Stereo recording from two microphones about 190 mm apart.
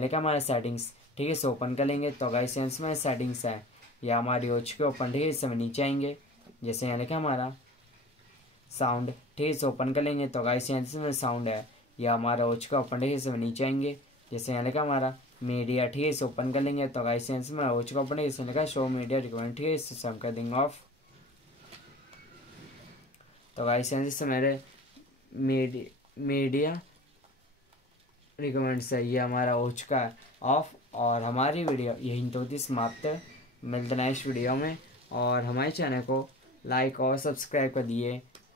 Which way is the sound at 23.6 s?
35° left (ahead or behind).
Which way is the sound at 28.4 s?
55° left (ahead or behind).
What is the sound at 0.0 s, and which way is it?
Speech, 35° left (ahead or behind).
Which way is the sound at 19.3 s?
35° left (ahead or behind).